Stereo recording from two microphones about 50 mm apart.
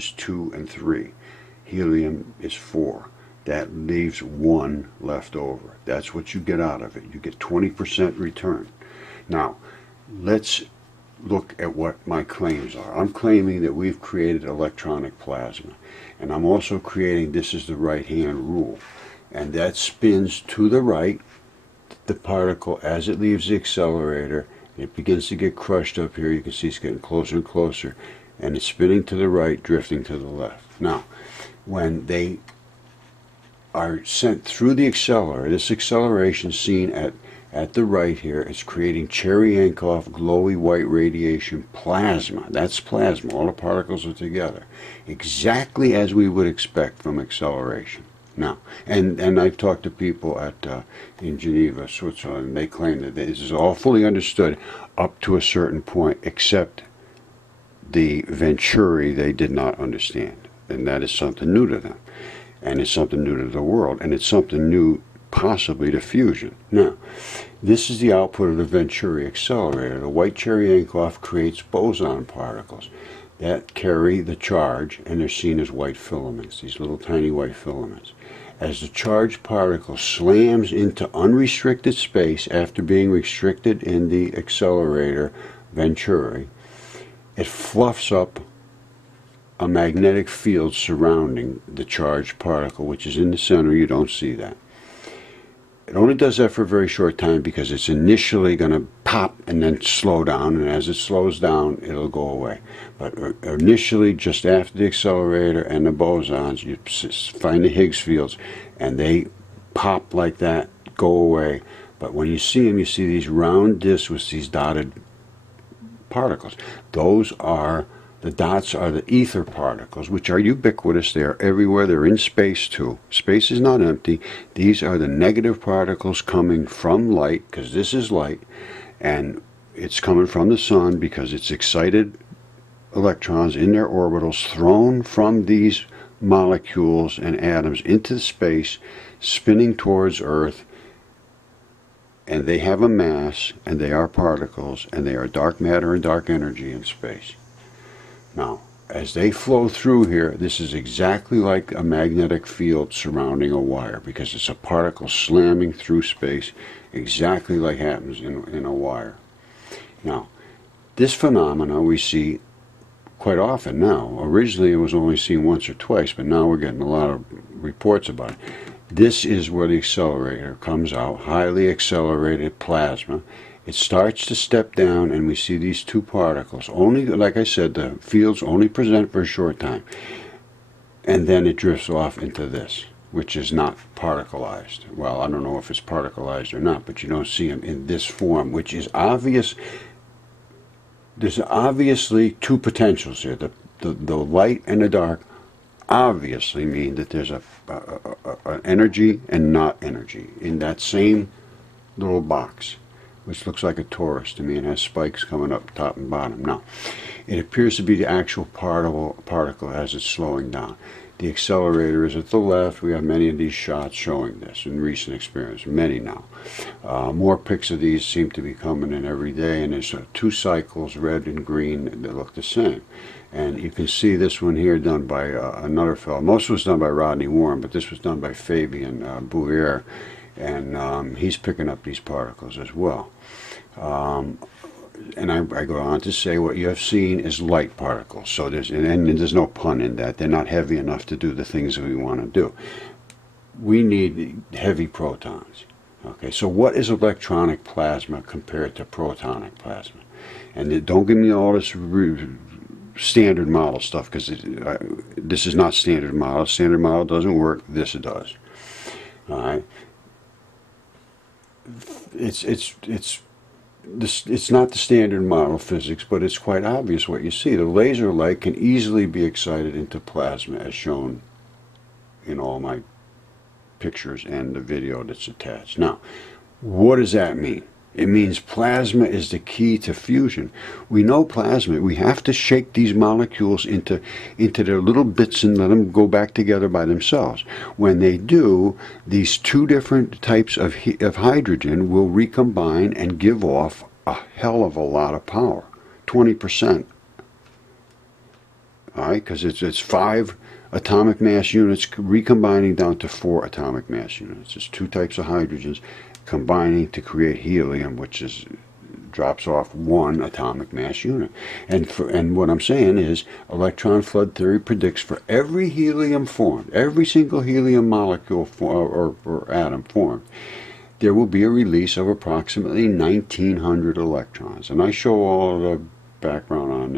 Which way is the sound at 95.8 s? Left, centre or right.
Centre.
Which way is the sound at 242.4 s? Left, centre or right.
Centre.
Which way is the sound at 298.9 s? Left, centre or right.
Left.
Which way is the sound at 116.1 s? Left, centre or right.
Left.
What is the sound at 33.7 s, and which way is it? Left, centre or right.
Speech, left.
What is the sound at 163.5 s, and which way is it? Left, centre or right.
Speech, centre.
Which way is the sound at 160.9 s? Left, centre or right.
Centre.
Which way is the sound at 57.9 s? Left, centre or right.
Centre.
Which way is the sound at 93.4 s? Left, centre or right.
Left.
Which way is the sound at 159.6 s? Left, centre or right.
Centre.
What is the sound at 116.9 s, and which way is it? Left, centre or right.
Speech, centre.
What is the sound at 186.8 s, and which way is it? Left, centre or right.
Speech, left.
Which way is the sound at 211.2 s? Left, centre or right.
Centre.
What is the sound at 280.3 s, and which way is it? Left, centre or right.
Speech, left.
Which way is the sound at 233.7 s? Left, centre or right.
Left.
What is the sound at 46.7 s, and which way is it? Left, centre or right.
Speech, left.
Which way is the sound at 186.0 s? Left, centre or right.
Left.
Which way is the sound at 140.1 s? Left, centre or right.
Centre.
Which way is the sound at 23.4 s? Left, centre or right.
Centre.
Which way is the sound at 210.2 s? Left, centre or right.
Centre.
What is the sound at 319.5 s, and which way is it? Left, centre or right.
Speech, centre.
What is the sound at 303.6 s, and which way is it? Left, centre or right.
Speech, left.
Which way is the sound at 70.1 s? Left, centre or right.
Centre.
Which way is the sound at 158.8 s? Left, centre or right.
Left.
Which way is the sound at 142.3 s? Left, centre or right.
Left.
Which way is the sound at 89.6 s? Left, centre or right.
Centre.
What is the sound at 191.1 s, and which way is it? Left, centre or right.
Speech, centre.